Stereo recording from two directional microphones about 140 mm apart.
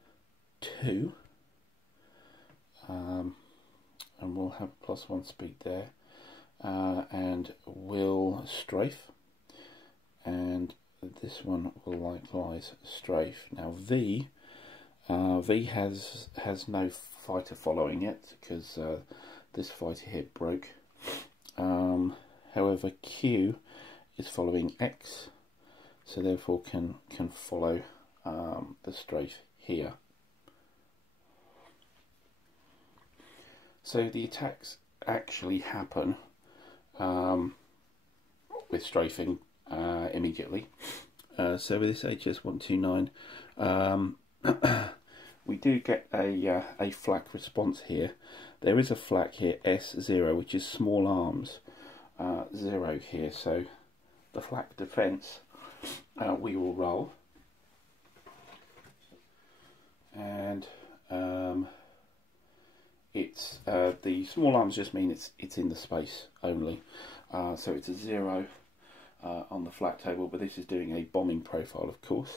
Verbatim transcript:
two, um, and we'll have plus one speed there, uh, and will strafe, and this one will likewise strafe. Now V, uh, V has has no fighter following it because uh, this fighter here broke. Um, however, Q is following X, so therefore can can follow um, the strafe here. So the attacks actually happen um, with strafing uh, immediately. Uh, so with this H S one twenty-nine, um, we do get a uh, a flak response here. There is a flak here, S zero, which is small arms uh, zero here. So the flak defense uh, we will roll, and um, it's uh, the small arms just mean it's it's in the space only. Uh, so it's a zero uh, on the flak table, but this is doing a bombing profile, of course.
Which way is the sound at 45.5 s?
20° left (ahead or behind).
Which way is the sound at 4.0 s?
30° left (ahead or behind).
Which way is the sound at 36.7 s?
30° left (ahead or behind).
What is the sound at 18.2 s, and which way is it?
Speech, 25° left (ahead or behind).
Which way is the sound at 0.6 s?
35° left (ahead or behind).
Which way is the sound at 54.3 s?
40° left (ahead or behind).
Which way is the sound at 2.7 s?
30° left (ahead or behind).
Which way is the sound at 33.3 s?
20° left (ahead or behind).